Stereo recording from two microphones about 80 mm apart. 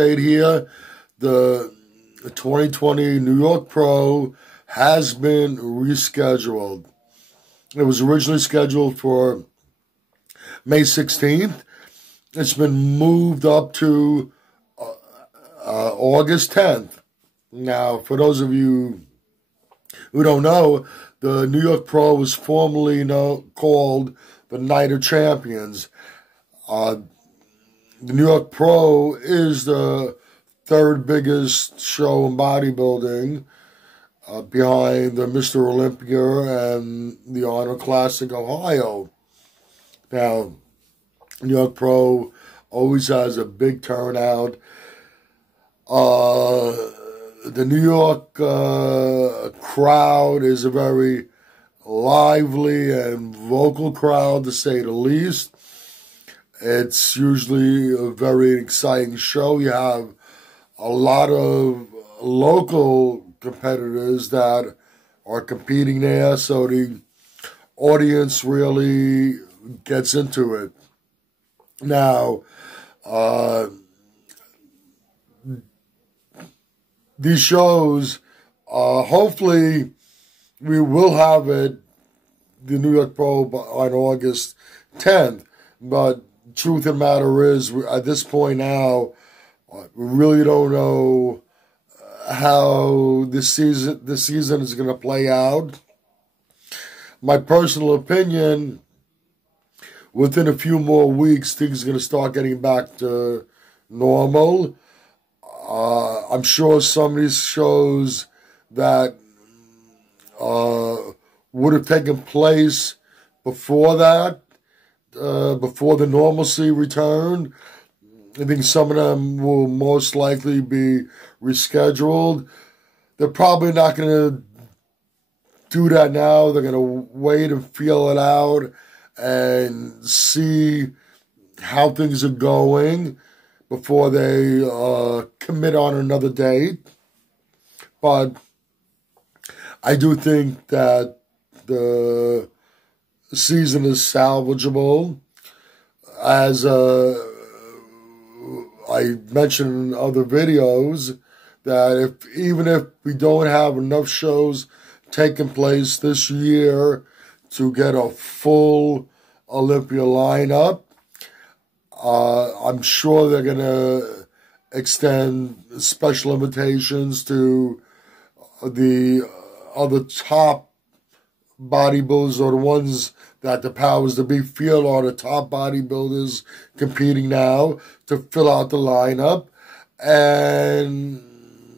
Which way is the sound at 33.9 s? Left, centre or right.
Centre.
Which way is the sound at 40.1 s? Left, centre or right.
Centre.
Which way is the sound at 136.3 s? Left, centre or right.
Centre.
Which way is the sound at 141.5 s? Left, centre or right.
Centre.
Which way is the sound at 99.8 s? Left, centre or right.
Centre.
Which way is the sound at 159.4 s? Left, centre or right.
Centre.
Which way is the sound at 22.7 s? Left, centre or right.
Centre.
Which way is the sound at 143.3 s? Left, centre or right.
Centre.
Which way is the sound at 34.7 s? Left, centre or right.
Centre.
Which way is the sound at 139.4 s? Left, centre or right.
Centre.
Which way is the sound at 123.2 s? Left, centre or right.
Centre.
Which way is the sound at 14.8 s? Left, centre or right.
Centre.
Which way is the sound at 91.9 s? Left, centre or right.
Centre.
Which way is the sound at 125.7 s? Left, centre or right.
Centre.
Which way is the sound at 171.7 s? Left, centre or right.
Centre.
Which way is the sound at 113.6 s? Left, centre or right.
Centre.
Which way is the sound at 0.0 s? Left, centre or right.
Centre.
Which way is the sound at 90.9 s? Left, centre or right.
Centre.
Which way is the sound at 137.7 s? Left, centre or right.
Right.